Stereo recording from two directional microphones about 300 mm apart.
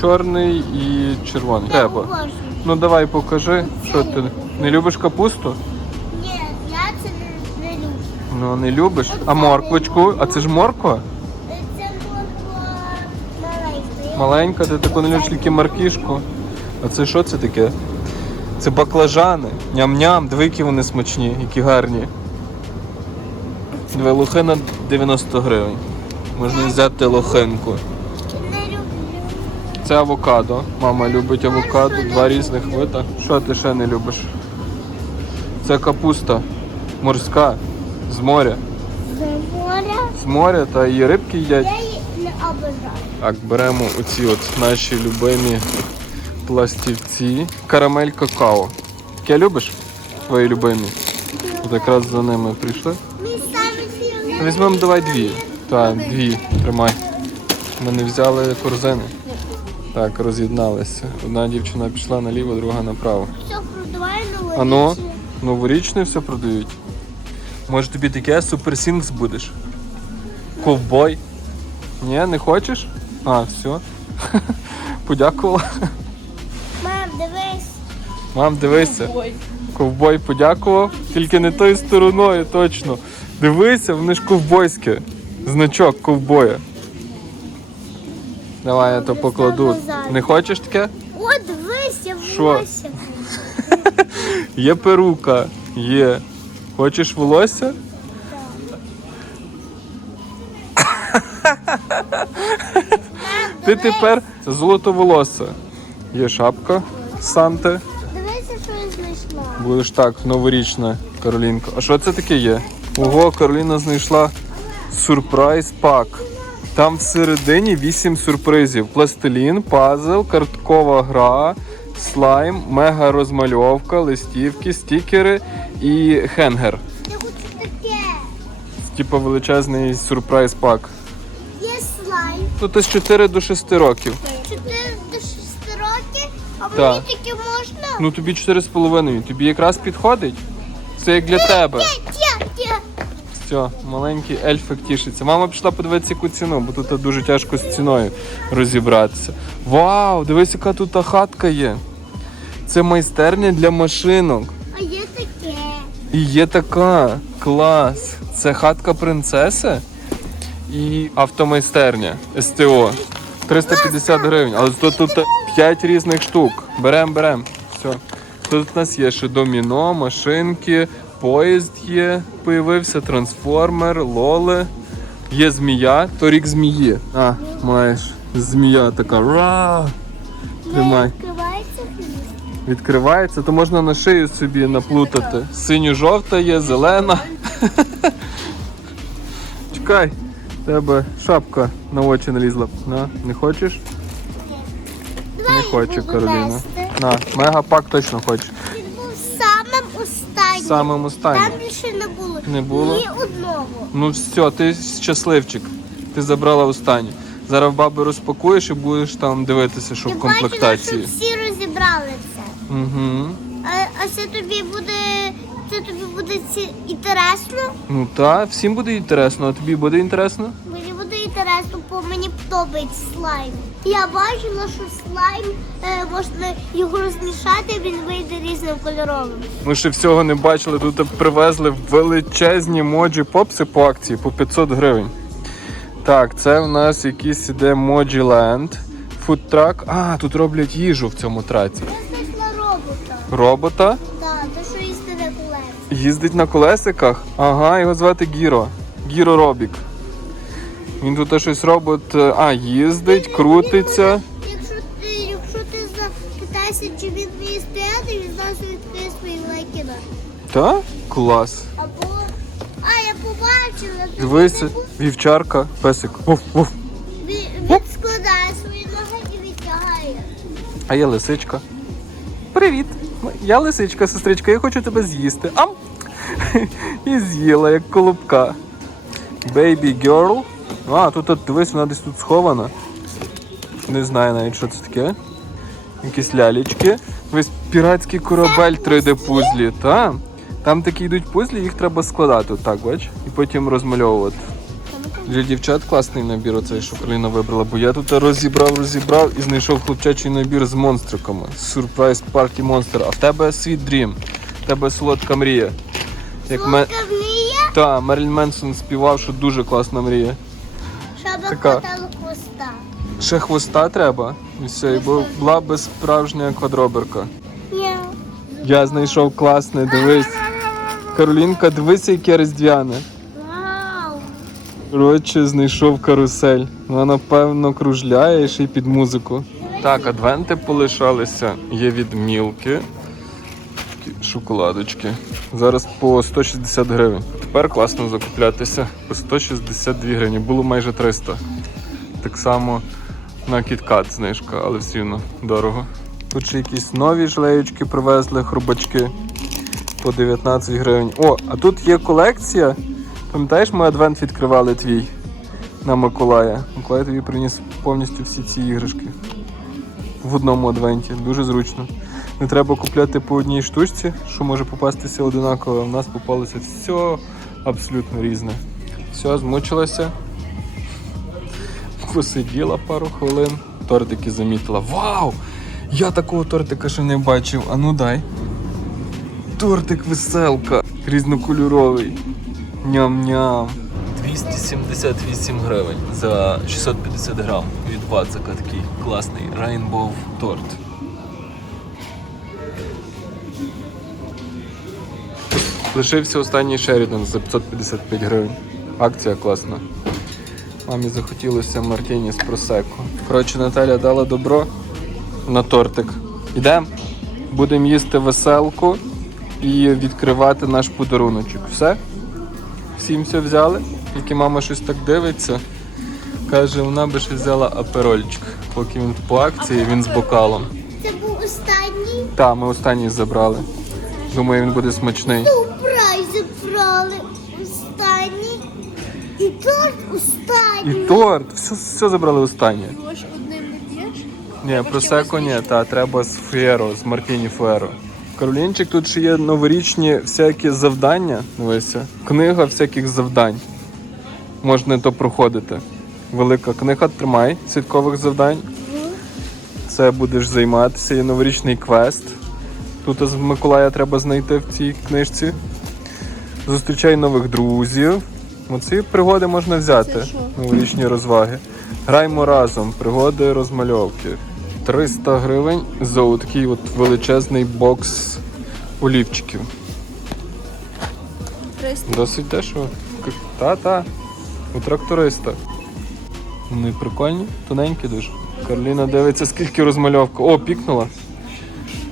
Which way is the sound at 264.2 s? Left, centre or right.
Centre.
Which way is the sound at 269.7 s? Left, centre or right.
Left.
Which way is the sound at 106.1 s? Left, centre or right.
Centre.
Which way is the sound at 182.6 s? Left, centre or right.
Centre.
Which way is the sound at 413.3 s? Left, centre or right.
Centre.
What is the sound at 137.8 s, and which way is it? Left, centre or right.
A child's voice, centre.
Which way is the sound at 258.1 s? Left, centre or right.
Left.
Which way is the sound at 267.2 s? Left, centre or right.
Left.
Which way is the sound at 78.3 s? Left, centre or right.
Centre.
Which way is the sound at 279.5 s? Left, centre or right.
Centre.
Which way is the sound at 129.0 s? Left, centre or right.
Centre.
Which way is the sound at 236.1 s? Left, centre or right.
Centre.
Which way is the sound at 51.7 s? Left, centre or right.
Centre.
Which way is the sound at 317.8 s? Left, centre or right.
Centre.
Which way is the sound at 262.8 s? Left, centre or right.
Left.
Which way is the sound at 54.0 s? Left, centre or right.
Centre.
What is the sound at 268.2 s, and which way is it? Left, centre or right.
Child singing, left.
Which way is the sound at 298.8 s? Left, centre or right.
Centre.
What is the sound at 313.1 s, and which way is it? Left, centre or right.
A child's voice, centre.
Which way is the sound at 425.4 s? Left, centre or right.
Left.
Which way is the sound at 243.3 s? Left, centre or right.
Centre.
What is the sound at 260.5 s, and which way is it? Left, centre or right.
Speech, centre.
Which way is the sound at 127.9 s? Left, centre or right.
Left.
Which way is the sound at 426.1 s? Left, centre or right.
Centre.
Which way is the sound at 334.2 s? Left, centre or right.
Centre.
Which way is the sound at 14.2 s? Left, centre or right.
Centre.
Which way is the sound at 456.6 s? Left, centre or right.
Centre.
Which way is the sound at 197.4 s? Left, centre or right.
Centre.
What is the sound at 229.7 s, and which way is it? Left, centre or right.
Speech, centre.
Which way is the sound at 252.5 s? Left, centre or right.
Centre.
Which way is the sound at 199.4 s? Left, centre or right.
Centre.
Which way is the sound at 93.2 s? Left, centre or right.
Centre.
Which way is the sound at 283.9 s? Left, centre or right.
Centre.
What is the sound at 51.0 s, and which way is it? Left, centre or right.
Crumpling, left.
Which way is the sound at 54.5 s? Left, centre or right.
Centre.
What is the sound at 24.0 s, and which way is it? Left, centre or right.
Speech, centre.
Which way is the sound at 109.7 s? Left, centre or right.
Centre.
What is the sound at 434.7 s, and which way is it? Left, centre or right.
Speech, centre.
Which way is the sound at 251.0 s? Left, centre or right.
Centre.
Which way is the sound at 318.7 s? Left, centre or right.
Centre.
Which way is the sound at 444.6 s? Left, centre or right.
Centre.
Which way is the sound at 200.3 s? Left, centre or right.
Centre.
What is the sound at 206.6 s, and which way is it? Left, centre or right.
A child's voice, centre.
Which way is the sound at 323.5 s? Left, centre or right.
Centre.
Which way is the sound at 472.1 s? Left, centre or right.
Centre.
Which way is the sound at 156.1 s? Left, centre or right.
Centre.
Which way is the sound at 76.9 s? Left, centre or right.
Centre.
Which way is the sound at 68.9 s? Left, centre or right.
Centre.